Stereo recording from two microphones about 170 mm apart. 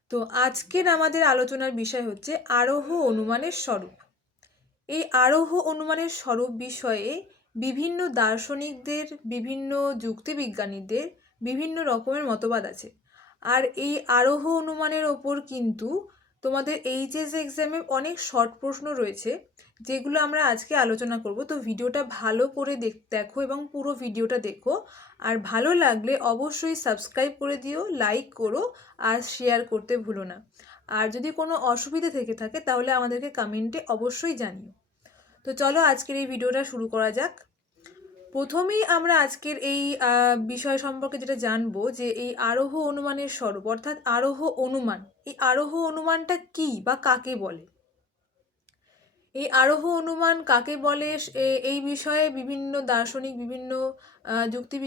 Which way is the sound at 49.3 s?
20° right (ahead or behind).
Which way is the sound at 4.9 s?
15° right (ahead or behind).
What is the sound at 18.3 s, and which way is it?
Speech, 15° right (ahead or behind).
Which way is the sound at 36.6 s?
10° right (ahead or behind).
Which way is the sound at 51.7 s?
15° right (ahead or behind).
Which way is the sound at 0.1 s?
15° right (ahead or behind).